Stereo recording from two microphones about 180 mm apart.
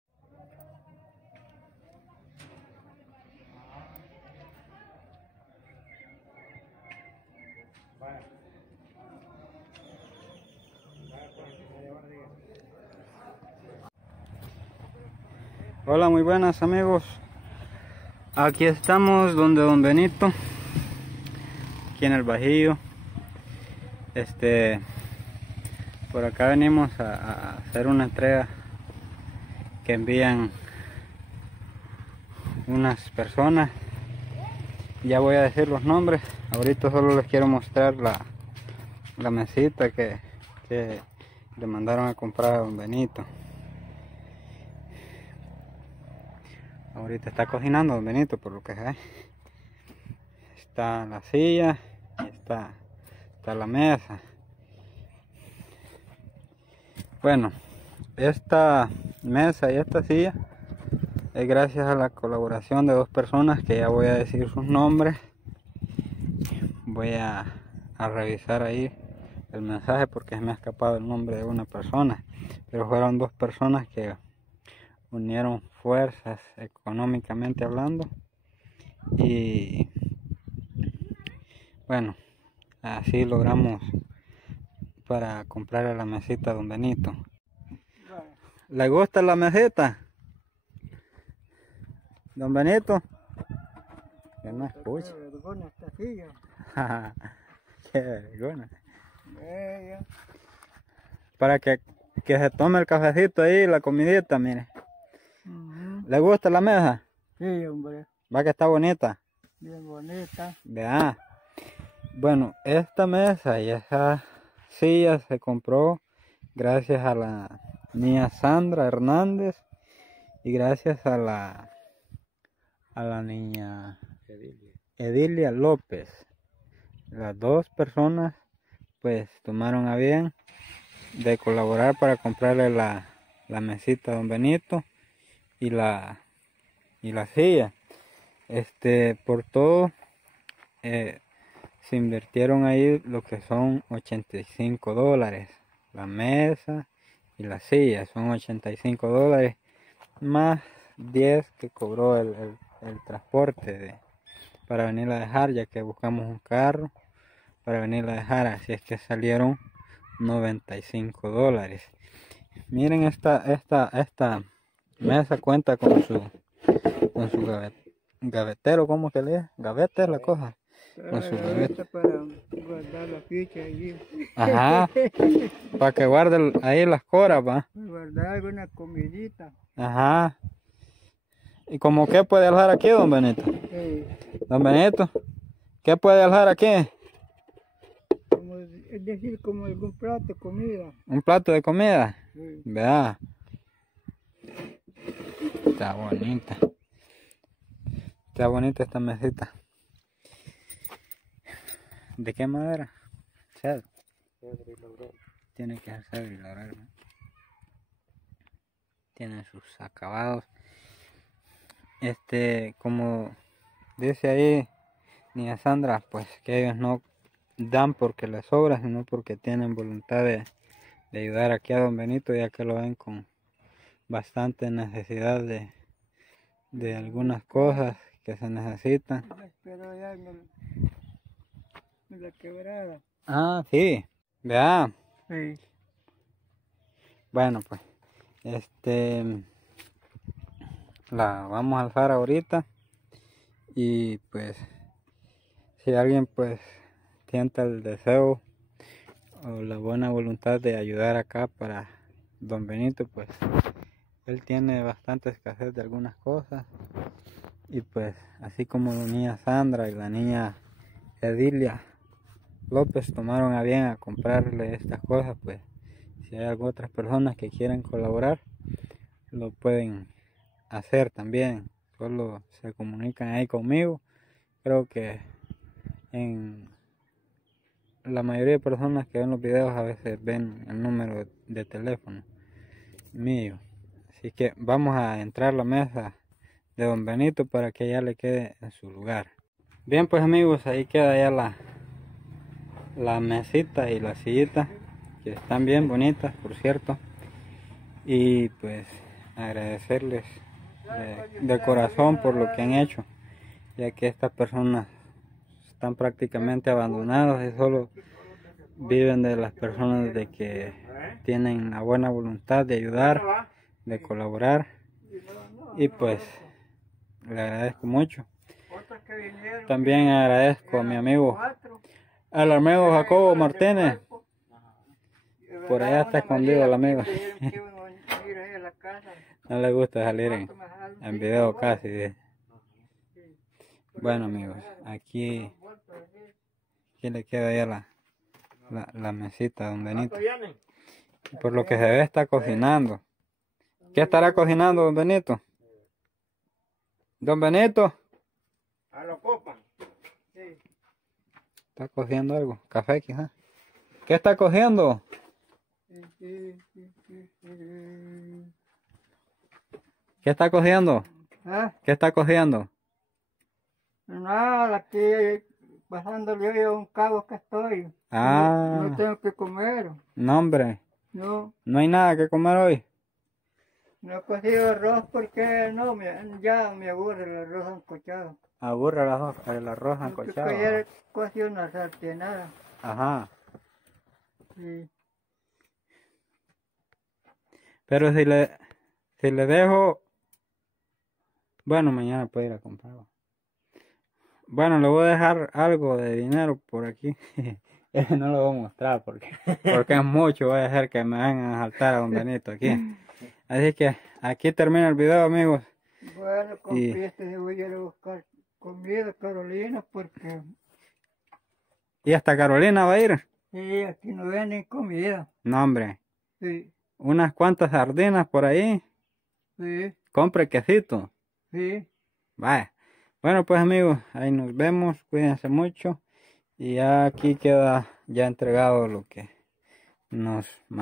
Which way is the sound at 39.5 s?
Centre (ahead or behind).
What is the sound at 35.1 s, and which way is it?
Speech, 5° right (ahead or behind).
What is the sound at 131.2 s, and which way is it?
Speech, 5° right (ahead or behind).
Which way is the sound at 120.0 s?
10° right (ahead or behind).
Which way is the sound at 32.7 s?
5° right (ahead or behind).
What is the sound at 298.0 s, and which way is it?
Speech, 5° left (ahead or behind).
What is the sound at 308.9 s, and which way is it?
Speech, 5° left (ahead or behind).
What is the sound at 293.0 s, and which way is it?
Speech, centre (ahead or behind).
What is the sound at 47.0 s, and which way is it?
Speech, 5° right (ahead or behind).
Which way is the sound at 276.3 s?
Centre (ahead or behind).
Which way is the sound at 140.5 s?
Centre (ahead or behind).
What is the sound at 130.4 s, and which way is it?
Vehicle, 75° left (ahead or behind).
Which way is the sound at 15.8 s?
Centre (ahead or behind).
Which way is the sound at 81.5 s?
Centre (ahead or behind).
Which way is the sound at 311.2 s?
Centre (ahead or behind).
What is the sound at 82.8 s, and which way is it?
A man's voice, centre (ahead or behind).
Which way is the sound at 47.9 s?
Centre (ahead or behind).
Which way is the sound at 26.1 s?
Centre (ahead or behind).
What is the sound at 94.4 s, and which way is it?
Speech, 15° right (ahead or behind).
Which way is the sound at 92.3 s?
15° right (ahead or behind).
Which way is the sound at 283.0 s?
10° right (ahead or behind).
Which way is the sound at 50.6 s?
Centre (ahead or behind).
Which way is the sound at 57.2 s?
Centre (ahead or behind).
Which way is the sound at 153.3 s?
5° left (ahead or behind).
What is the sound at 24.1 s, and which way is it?
Speech, centre (ahead or behind).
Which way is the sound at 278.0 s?
Centre (ahead or behind).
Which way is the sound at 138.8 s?
Centre (ahead or behind).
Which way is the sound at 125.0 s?
20° right (ahead or behind).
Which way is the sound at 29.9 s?
5° right (ahead or behind).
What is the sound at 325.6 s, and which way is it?
A man's voice, centre (ahead or behind).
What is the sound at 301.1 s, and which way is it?
Speech, 15° left (ahead or behind).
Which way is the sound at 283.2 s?
Centre (ahead or behind).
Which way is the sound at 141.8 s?
Centre (ahead or behind).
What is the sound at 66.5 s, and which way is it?
Speech, 5° left (ahead or behind).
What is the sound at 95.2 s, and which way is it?
A man's voice, centre (ahead or behind).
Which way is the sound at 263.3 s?
5° right (ahead or behind).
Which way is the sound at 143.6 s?
Centre (ahead or behind).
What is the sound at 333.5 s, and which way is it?
Speech, 5° right (ahead or behind).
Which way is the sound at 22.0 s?
5° left (ahead or behind).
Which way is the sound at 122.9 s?
10° right (ahead or behind).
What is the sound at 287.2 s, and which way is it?
Speech, centre (ahead or behind).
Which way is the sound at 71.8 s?
Centre (ahead or behind).